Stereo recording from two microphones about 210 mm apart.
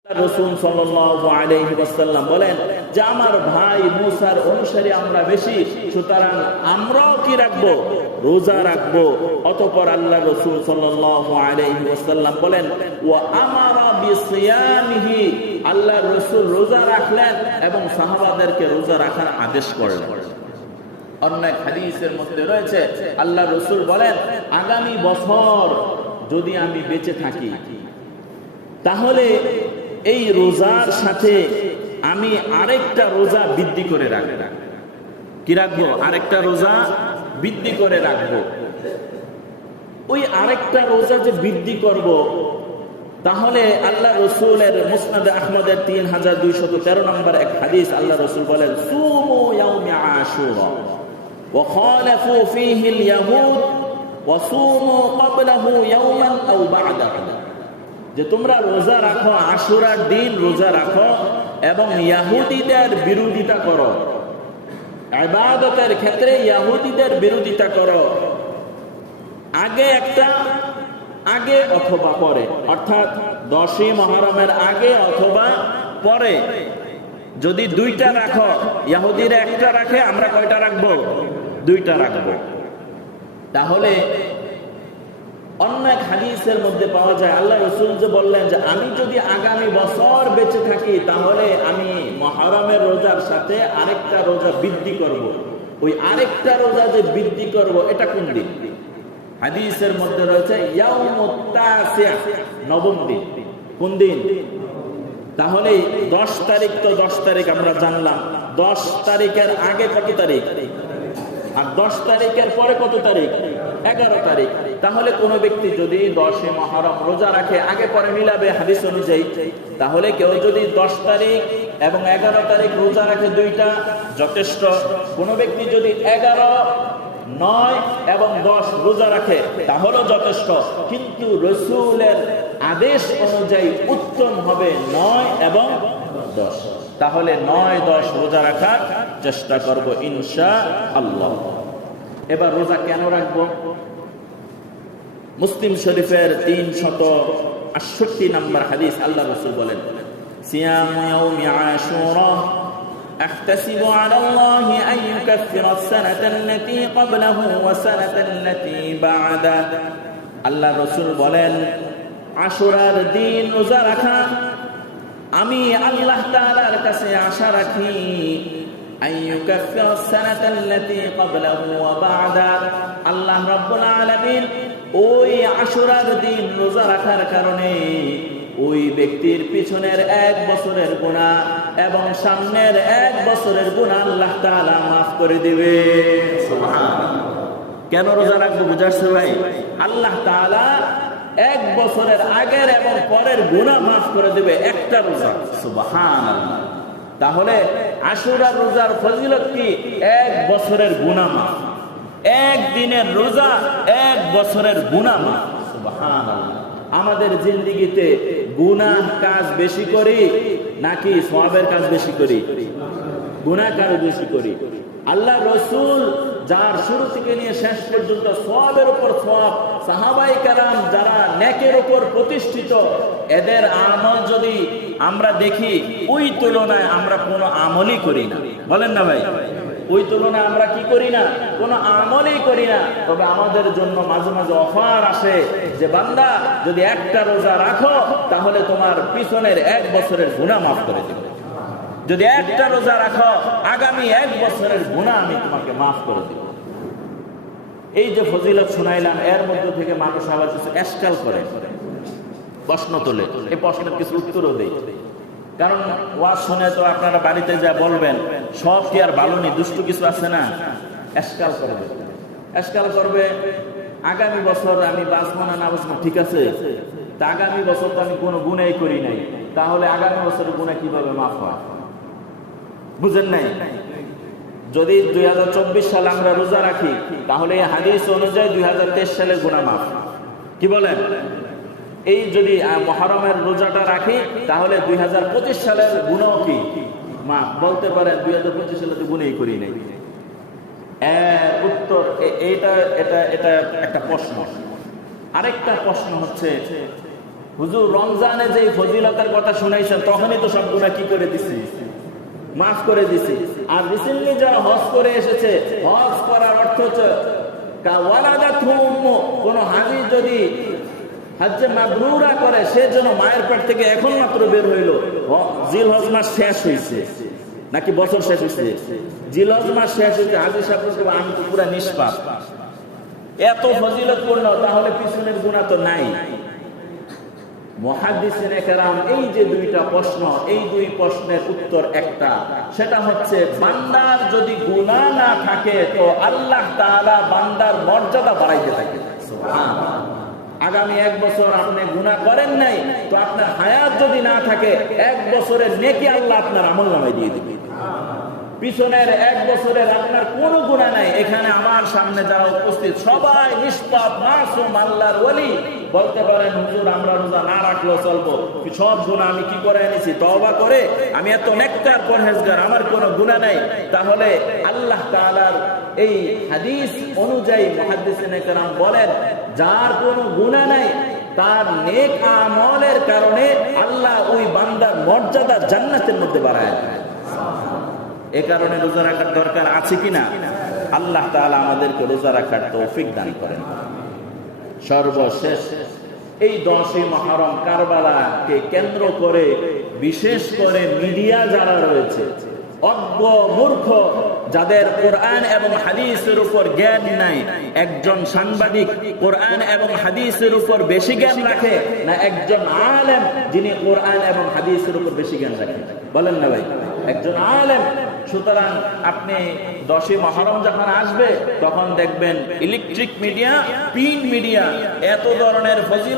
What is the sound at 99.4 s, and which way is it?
A man's voice, 50° left (ahead or behind).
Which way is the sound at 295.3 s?
45° left (ahead or behind).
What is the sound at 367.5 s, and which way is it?
A man's voice, 45° left (ahead or behind).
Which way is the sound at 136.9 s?
50° left (ahead or behind).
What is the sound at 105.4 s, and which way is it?
A man's voice, 45° left (ahead or behind).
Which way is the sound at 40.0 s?
45° left (ahead or behind).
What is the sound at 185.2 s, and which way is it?
A man's voice, 50° left (ahead or behind).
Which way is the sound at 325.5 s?
45° left (ahead or behind).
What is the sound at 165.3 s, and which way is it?
Speech, 45° left (ahead or behind).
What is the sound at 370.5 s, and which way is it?
A man's voice, 45° left (ahead or behind).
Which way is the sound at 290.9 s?
45° left (ahead or behind).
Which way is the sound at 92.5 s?
40° left (ahead or behind).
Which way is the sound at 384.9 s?
45° left (ahead or behind).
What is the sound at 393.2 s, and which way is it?
A man's voice, 45° left (ahead or behind).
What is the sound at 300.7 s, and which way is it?
A man's voice, 45° left (ahead or behind).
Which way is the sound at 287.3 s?
45° left (ahead or behind).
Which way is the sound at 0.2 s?
45° left (ahead or behind).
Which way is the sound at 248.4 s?
40° left (ahead or behind).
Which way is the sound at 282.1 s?
45° left (ahead or behind).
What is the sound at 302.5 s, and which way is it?
A man's voice, 45° left (ahead or behind).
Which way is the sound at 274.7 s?
45° left (ahead or behind).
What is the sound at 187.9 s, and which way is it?
A man's voice, 55° left (ahead or behind).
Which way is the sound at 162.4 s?
45° left (ahead or behind).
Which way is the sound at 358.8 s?
45° left (ahead or behind).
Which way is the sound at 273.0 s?
50° left (ahead or behind).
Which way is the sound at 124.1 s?
45° left (ahead or behind).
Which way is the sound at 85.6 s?
45° left (ahead or behind).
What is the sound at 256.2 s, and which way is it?
A man's voice, 50° left (ahead or behind).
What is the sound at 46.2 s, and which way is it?
A man's voice, 45° left (ahead or behind).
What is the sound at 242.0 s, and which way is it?
A man's voice, 50° left (ahead or behind).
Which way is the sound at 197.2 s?
50° left (ahead or behind).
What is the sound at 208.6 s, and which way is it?
A man's voice, 45° left (ahead or behind).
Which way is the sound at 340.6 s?
45° left (ahead or behind).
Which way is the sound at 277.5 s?
40° left (ahead or behind).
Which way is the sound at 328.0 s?
45° left (ahead or behind).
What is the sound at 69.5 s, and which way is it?
A man's voice, 45° left (ahead or behind).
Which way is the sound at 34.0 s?
60° left (ahead or behind).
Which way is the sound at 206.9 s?
45° left (ahead or behind).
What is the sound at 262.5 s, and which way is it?
A man's voice, 45° left (ahead or behind).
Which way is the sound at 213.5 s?
45° left (ahead or behind).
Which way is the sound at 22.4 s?
50° left (ahead or behind).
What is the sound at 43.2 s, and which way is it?
A man's voice, 45° left (ahead or behind).